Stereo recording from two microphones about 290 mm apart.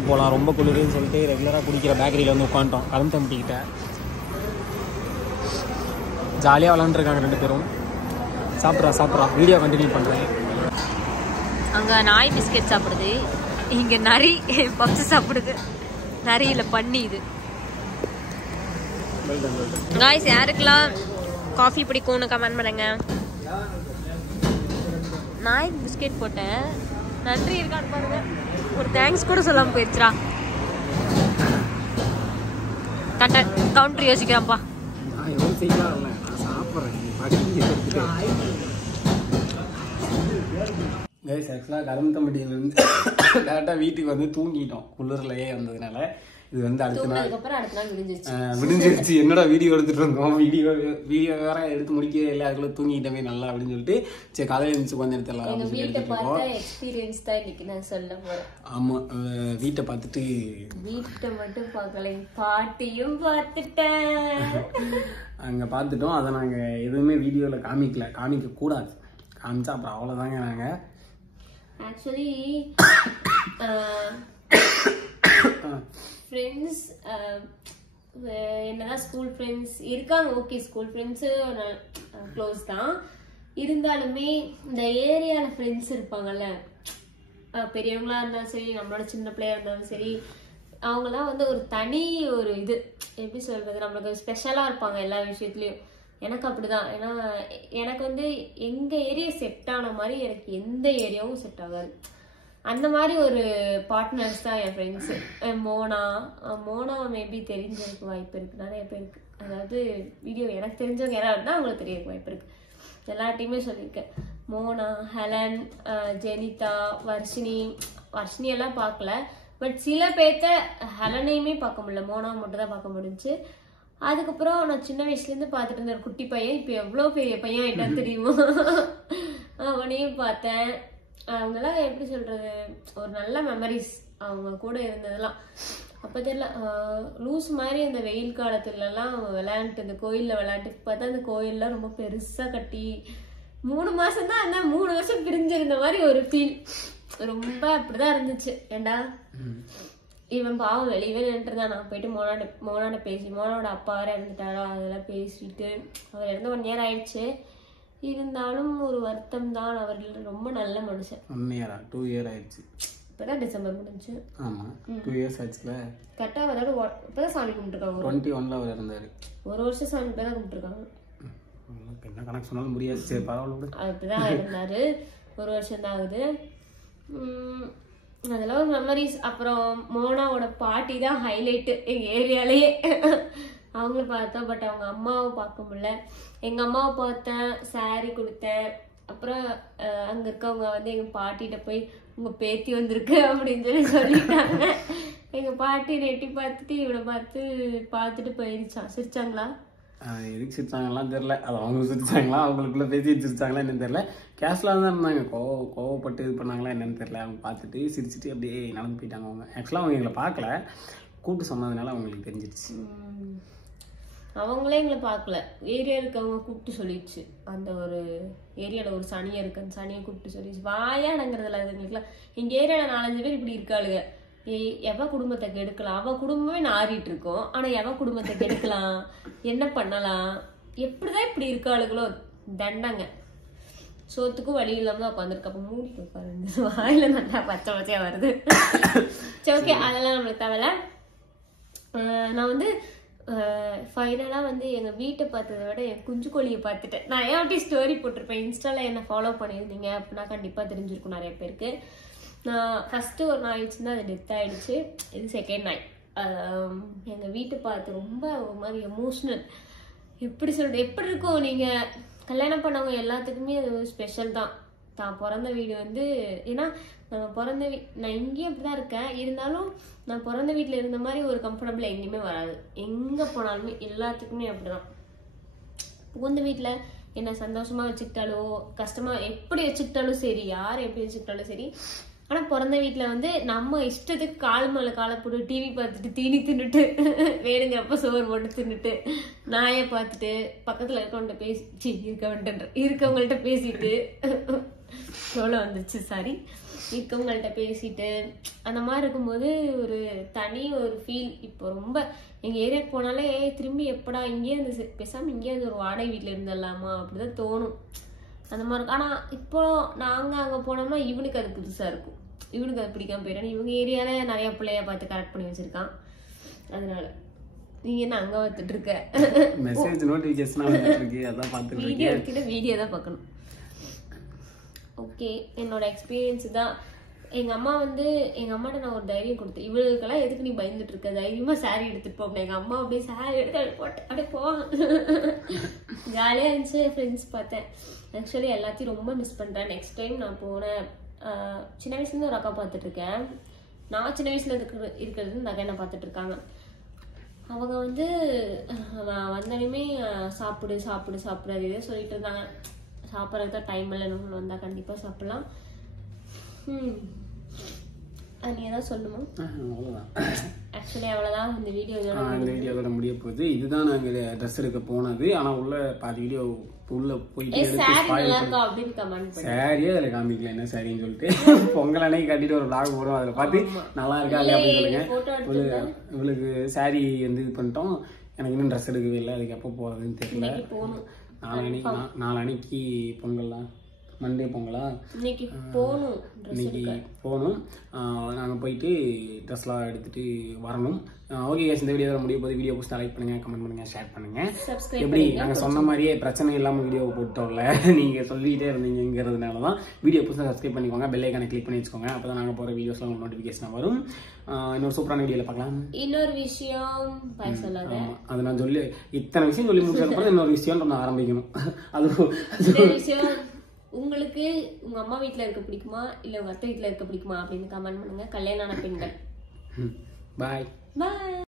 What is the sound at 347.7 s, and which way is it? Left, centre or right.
A woman's voice, centre.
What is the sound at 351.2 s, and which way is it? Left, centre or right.
A woman's voice, centre.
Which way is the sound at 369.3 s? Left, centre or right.
Centre.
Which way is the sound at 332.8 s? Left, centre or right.
Centre.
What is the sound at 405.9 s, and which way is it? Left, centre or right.
Speech, centre.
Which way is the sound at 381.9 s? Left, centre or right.
Centre.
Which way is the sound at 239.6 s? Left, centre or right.
Centre.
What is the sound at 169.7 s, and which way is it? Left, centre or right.
A woman's voice, right.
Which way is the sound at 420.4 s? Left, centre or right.
Centre.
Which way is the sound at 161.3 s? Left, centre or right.
Centre.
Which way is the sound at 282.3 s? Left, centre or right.
Centre.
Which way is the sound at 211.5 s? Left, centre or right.
Centre.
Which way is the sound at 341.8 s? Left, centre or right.
Centre.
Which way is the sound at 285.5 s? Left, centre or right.
Centre.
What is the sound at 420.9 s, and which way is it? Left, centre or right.
Speech, centre.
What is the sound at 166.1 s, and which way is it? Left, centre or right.
A woman's voice, centre.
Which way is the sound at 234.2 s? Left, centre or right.
Centre.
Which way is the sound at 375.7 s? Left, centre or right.
Centre.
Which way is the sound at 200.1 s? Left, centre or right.
Centre.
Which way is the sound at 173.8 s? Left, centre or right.
Right.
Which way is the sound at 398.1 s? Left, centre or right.
Centre.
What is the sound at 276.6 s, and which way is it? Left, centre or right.
A woman's voice, centre.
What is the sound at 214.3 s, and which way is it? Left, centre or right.
A woman's voice, centre.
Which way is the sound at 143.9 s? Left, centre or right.
Centre.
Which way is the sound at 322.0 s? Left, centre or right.
Centre.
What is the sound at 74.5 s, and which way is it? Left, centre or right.
Cough, centre.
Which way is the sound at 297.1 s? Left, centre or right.
Right.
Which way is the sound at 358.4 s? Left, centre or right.
Centre.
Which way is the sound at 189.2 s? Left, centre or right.
Centre.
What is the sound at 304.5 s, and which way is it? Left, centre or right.
Speech, centre.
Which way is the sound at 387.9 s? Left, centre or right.
Centre.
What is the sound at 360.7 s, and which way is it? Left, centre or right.
A woman's voice, centre.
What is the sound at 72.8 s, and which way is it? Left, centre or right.
Music, centre.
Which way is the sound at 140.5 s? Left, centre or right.
Centre.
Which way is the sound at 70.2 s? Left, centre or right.
Centre.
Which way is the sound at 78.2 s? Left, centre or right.
Centre.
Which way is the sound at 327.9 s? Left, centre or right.
Centre.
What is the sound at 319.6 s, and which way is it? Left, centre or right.
Speech, centre.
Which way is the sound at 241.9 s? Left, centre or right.
Right.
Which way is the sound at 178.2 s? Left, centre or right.
Centre.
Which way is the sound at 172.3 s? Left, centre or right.
Centre.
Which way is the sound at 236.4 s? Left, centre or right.
Centre.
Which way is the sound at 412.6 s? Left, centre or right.
Centre.